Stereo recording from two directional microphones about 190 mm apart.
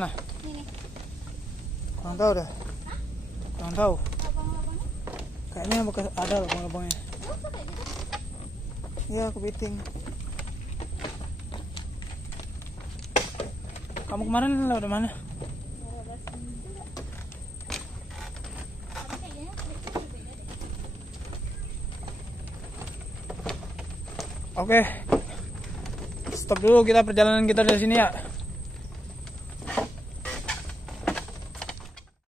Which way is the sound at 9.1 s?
15° left (ahead or behind).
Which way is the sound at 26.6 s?
5° left (ahead or behind).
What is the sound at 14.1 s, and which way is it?
Speech, 10° left (ahead or behind).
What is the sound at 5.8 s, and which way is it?
Speech, 10° left (ahead or behind).